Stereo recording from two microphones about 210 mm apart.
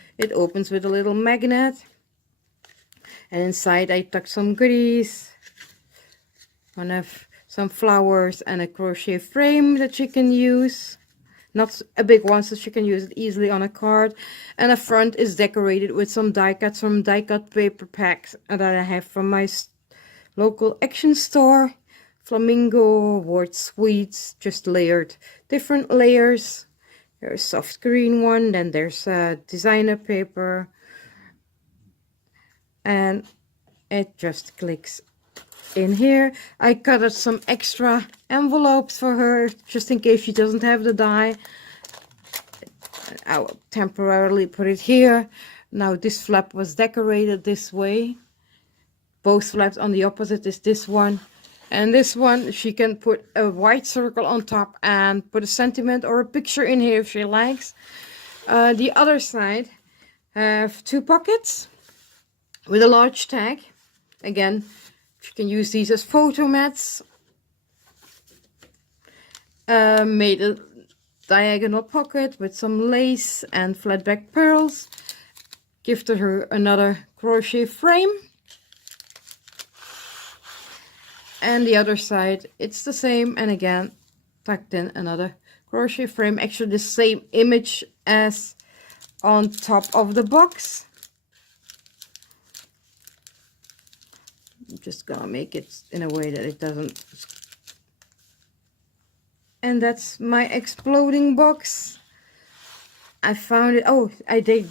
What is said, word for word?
It opens with a little magnet. And inside I tucked some goodies. I have some flowers and a crochet frame that you can use. Not a big one, so you can use it easily on a card. And the front is decorated with some die cuts from die cut paper packs that I have from my local Action store. Flamingo, Wart Sweets, just layered different layers. There's a soft green one, then there's a designer paper. And it just clicks in here. I cut out some extra envelopes for her, just in case she doesn't have the die. I will temporarily put it here. Now this flap was decorated this way. Both flaps on the opposite is this one. And this one, she can put a white circle on top and put a sentiment or a picture in here if she likes. Uh, the other side have two pockets with a large tag. Again, you can use these as photo mats. Uh, made a diagonal pocket with some lace and flat back pearls. Gifted her another crochet frame. And the other side, it's the same, and again, tucked in another crochet frame. Actually the same image as on top of the box. I'm just gonna make it in a way that it doesn't. And that's my exploding box. I found it, oh, I did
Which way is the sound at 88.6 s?
35° left (ahead or behind).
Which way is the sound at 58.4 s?
40° left (ahead or behind).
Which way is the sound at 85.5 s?
55° left (ahead or behind).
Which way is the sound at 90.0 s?
30° left (ahead or behind).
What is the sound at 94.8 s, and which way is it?
Speech, 35° left (ahead or behind).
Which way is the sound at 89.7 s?
45° left (ahead or behind).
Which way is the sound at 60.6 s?
55° left (ahead or behind).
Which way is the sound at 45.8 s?
45° left (ahead or behind).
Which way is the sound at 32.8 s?
45° left (ahead or behind).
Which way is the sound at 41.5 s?
50° left (ahead or behind).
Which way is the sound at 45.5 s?
65° left (ahead or behind).